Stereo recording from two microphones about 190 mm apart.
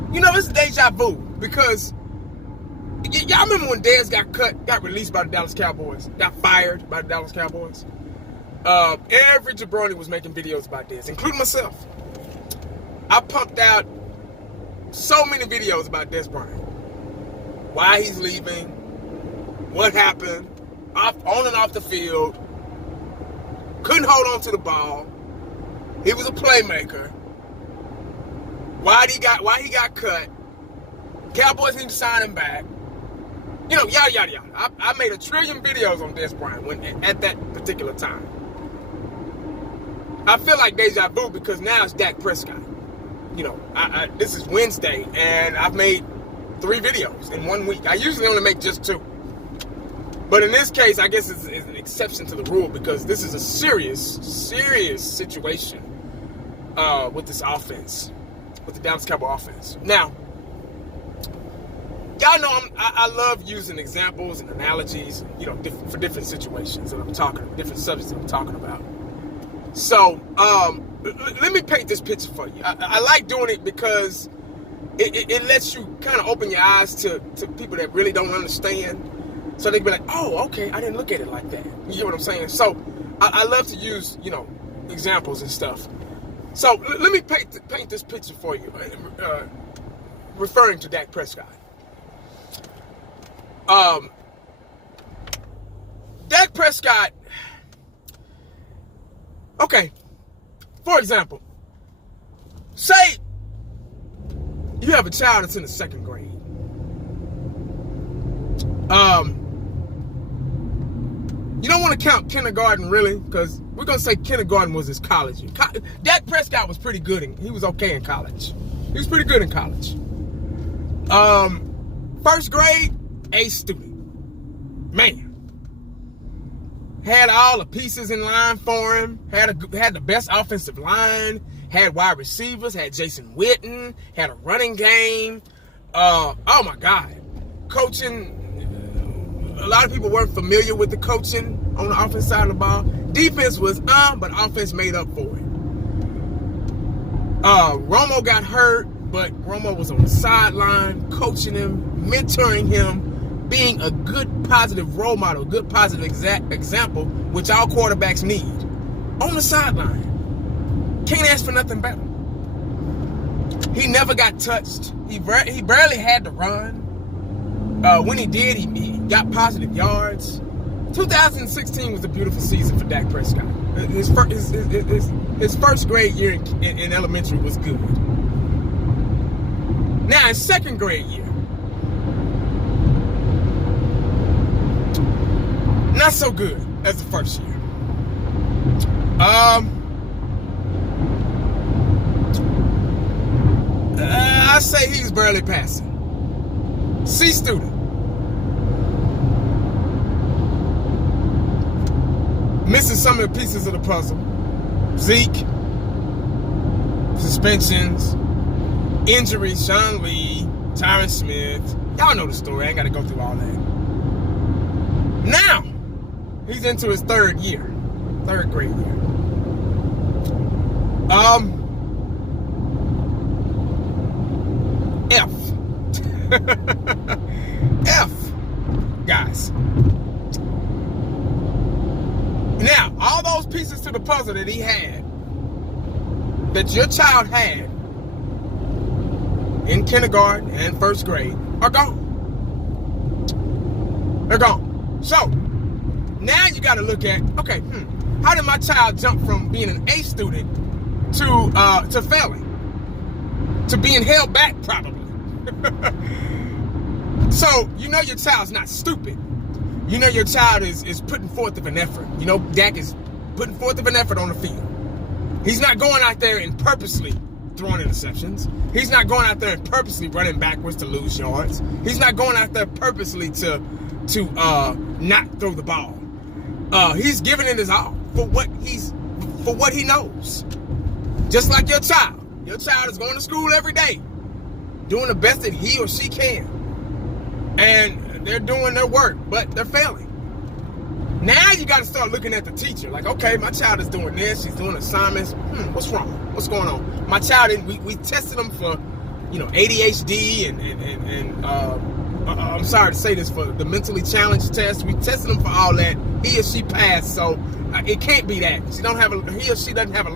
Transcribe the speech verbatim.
You know, it's deja vu because y- y'all remember when Dez got cut, got released by the Dallas Cowboys, got fired by the Dallas Cowboys? Uh, every jabroni was making videos about Dez, including myself. I pumped out so many videos about Dez Bryant. Why he's leaving, what happened, off, on and off the field, couldn't hold on to the ball, he was a playmaker, why he got why he got cut, Cowboys need to sign him back, you know, yada yada yada. I, I made a trillion videos on Dez Bryant when at that particular time. I feel like deja vu because now it's Dak Prescott. You know, I, I, this is Wednesday and I've made three videos in one week. I usually only make just two. But in this case, I guess it's, it's an exception to the rule because this is a serious, serious situation uh, with this offense, with the Dallas Cowboy offense. Now, y'all know I'm, I, I love using examples and analogies, you know, diff- for different situations that I'm talking about, different subjects that I'm talking about. So, um, l- let me paint this picture for you. I, I like doing it because It, it, it lets you kind of open your eyes to, to people that really don't understand. So they can be like, oh, okay, I didn't look at it like that. You get what I'm saying? So I, I love to use, you know, examples and stuff. So l- let me paint, paint this picture for you, uh, referring to Dak Prescott. Um, Dak Prescott, okay, for example, say, you have a child that's in the second grade. Um, you don't want to count kindergarten really, because we're gonna say kindergarten was his college year. Co- Dak Prescott was pretty good, and he was okay in college. He was pretty good in college. Um, first grade, A student. Man, had all the pieces in line for him. Had a, had the best offensive line. Had wide receivers, had Jason Witten, had a running game. Uh, oh my God. Coaching, a lot of people weren't familiar with the coaching on the offense side of the ball. Defense was uh, but offense made up for it. Uh, Romo got hurt, but Romo was on the sideline, coaching him, mentoring him, being a good positive role model, good positive exa- example, which all quarterbacks need. On the sideline. Can't ask for nothing better. He never got touched. He he barely had to run. Uh, when he did, he, he got positive yards. two thousand sixteen was a beautiful season for Dak Prescott. His first, his, his, his first grade year in, in, in elementary was good. Now, his second grade year, not so good as the first year. Um, uh, I say he's barely passing. C student. Missing some of the pieces of the puzzle. Zeke, suspensions, injuries, Sean Lee, Tyron Smith. Y'all know the story. I ain't got to go through all that. Now, he's into his third year. Third grade year. Um, F. F. Guys. Now, all those pieces to the puzzle that he had, that your child had in kindergarten and first grade, are gone. They're gone. So, now you got to look at, okay, hmm, how did my child jump from being an A student to uh, to failing? To being held back, probably. So, you know your child's not stupid. You know your child is, is putting forth of an effort. You know Dak is putting forth of an effort on the field. He's not going out there and purposely throwing interceptions. He's not going out there and purposely running backwards to lose yards. He's not going out there purposely to to uh, not throw the ball. Uh, he's giving it his all for what he's for what he knows. Just like your child. Your child is going to school every day, doing the best that he or she can. And they're doing their work, but they're failing. Now you got to start looking at the teacher. Like, okay, my child is doing this. She's doing assignments. Hmm, what's wrong? What's going on? My child, we, we tested them for, you know, A D H D and, and, and, and uh, I'm sorry to say this, for the mentally challenged test. We tested them for all that. He or she passed, so it can't be that. She don't have a, he or she doesn't have a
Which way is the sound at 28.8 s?
20° left (ahead or behind).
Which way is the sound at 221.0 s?
20° left (ahead or behind).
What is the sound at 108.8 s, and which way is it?
Speech, 20° left (ahead or behind).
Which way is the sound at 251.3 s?
25° left (ahead or behind).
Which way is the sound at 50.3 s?
20° left (ahead or behind).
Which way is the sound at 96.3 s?
20° left (ahead or behind).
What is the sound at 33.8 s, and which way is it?
Speech, 20° left (ahead or behind).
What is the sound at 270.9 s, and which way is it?
Speech, 20° left (ahead or behind).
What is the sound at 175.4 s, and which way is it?
Speech, 15° left (ahead or behind).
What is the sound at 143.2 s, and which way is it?
Speech, 20° left (ahead or behind).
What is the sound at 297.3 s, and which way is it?
Speech, 20° left (ahead or behind).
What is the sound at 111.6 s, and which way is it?
Speech, 20° left (ahead or behind).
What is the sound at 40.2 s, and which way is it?
Speech, 20° left (ahead or behind).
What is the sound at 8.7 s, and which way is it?
Speech, 20° left (ahead or behind).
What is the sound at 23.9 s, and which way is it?
Speech, 20° left (ahead or behind).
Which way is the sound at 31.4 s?
25° left (ahead or behind).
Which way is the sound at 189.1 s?
20° left (ahead or behind).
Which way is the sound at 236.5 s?
25° left (ahead or behind).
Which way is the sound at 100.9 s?
20° left (ahead or behind).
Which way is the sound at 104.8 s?
20° left (ahead or behind).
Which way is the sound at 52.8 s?
20° left (ahead or behind).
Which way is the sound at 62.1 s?
20° left (ahead or behind).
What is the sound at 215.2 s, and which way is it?
Vehicle, 20° left (ahead or behind).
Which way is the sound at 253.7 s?
20° left (ahead or behind).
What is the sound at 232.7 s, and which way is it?
Vehicle, 20° left (ahead or behind).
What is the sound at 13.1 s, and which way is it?
Speech, 20° left (ahead or behind).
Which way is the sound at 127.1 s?
20° left (ahead or behind).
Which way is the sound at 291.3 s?
20° left (ahead or behind).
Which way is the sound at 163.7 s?
20° left (ahead or behind).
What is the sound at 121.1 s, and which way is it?
A man's voice, 20° left (ahead or behind).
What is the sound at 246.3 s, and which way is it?
Speech, 20° left (ahead or behind).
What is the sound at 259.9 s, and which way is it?
Speech, 20° left (ahead or behind).